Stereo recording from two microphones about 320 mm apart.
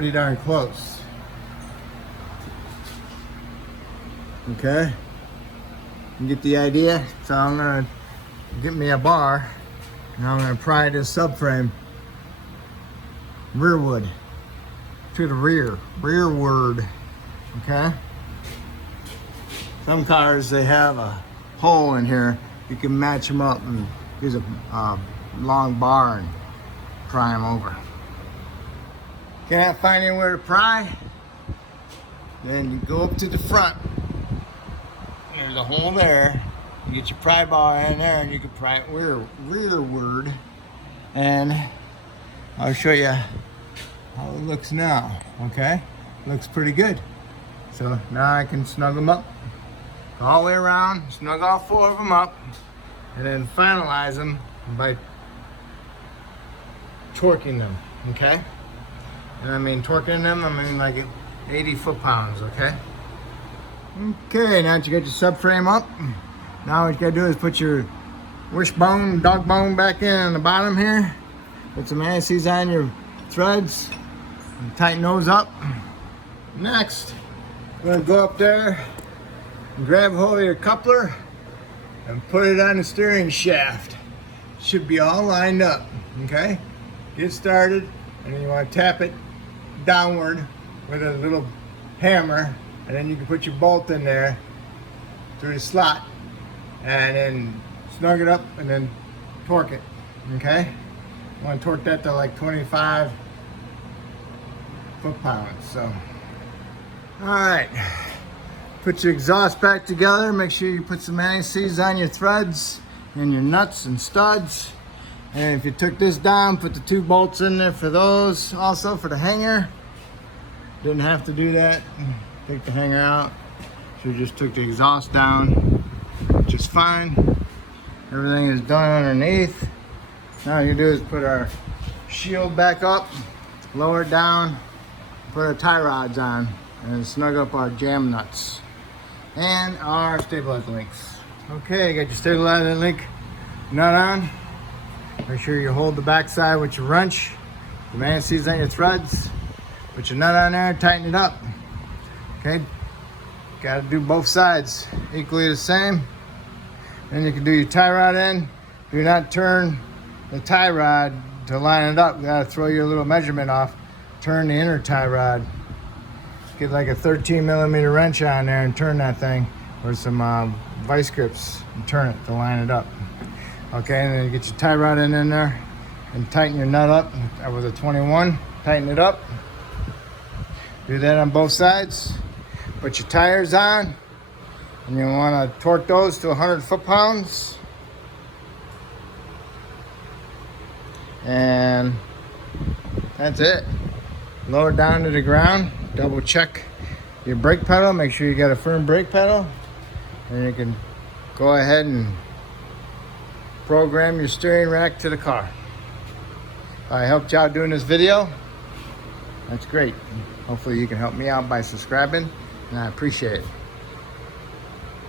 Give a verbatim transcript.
Pretty darn close. Okay, you get the idea? So I'm gonna get me a bar and I'm gonna pry this subframe rearward to the rear, rearward, okay? Some cars, they have a hole in here. You can match them up and use a uh, long bar and pry them over. Can't find anywhere to pry? Then you go up to the front. There's a hole there. You get your pry bar in there and you can pry it rear, rearward. And I'll show you how it looks now, okay? Looks pretty good. So now I can snug them up all the way around, snug all four of them up, and then finalize them by torquing them, okay? And I mean torquing them, I mean like eighty foot-pounds, okay? Okay, now that you got your subframe up, now what you gotta do is put your wishbone, dog bone back in on the bottom here. Put some anti-seize on your threads and tighten those up. Next, I'm gonna go up there and grab hold of your coupler and put it on the steering shaft. It should be all lined up, okay? Get started, and then you wanna tap it downward with a little hammer, and then you can put your bolt in there through the slot and then snug it up and then torque it, okay? I want to torque that to like twenty-five foot-pounds, so. All right, put your exhaust back together. Make sure you put some anti-seize on your threads and your nuts and studs. And if you took this down, put the two bolts in there for those, also for the hanger. Didn't have to do that. Take the hanger out. So you just took the exhaust down, which is fine. Everything is done underneath. Now all you do is put our shield back up, lower it down, put our tie rods on, and snug up our jam nuts and our stabilizer links. Okay, you got your stabilizer link nut on. Make sure you hold the back side with your wrench. The anti-seize on your threads. Put your nut on there, tighten it up. Okay, got to do both sides equally the same. Then you can do your tie rod in. Do not turn the tie rod to line it up. You got to throw your little measurement off. Turn the inner tie rod. Get like a thirteen millimeter wrench on there and turn that thing, or some uh, vice grips, and turn it to line it up. Okay, and then you get your tie rod in, in there and tighten your nut up with a twenty-one. Tighten it up. Do that on both sides. Put your tires on, and you want to torque those to one hundred foot-pounds. And that's it. Lower down to the ground. Double check your brake pedal. Make sure you got a firm brake pedal. And you can go ahead and program your steering rack to the car. I helped you out doing this video. That's great. Hopefully you can help me out by subscribing, and I appreciate it.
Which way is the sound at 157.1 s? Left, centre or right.
Centre.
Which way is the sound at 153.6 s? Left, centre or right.
Centre.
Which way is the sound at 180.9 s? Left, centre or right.
Centre.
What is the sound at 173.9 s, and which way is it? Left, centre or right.
Speech, centre.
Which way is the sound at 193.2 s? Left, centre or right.
Left.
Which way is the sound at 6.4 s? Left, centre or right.
Centre.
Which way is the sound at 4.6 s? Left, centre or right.
Centre.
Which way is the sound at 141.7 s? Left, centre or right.
Centre.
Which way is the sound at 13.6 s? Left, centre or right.
Centre.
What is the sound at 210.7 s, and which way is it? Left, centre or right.
Speech, centre.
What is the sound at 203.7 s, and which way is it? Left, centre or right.
Speech, centre.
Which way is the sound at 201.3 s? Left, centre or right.
Centre.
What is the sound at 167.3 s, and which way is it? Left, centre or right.
Speech, centre.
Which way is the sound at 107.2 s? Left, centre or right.
Centre.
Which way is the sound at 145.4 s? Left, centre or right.
Centre.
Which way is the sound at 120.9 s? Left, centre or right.
Centre.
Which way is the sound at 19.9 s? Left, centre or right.
Centre.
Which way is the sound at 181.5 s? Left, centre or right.
Centre.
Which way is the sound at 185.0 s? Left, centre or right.
Centre.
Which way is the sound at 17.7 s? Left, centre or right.
Centre.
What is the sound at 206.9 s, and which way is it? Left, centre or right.
Speech, centre.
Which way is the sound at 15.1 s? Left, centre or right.
Centre.